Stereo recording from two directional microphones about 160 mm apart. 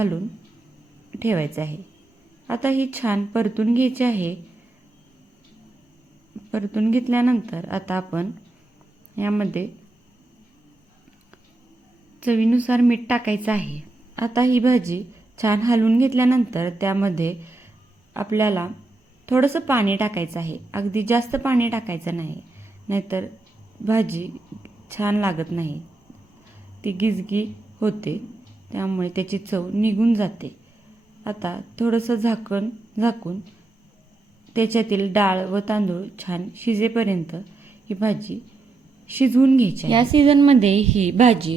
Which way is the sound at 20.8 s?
15° right (ahead or behind).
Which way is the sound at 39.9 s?
35° right (ahead or behind).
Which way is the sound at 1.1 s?
15° right (ahead or behind).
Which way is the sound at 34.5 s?
15° right (ahead or behind).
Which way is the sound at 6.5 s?
15° right (ahead or behind).